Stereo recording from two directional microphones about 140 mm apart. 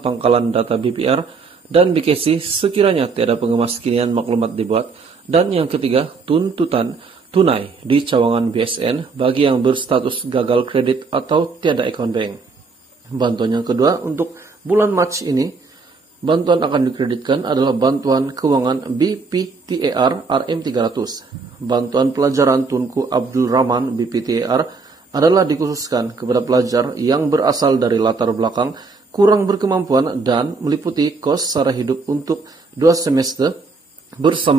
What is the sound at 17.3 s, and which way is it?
Speech, 30° right (ahead or behind).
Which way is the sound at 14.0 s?
15° right (ahead or behind).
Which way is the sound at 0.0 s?
45° right (ahead or behind).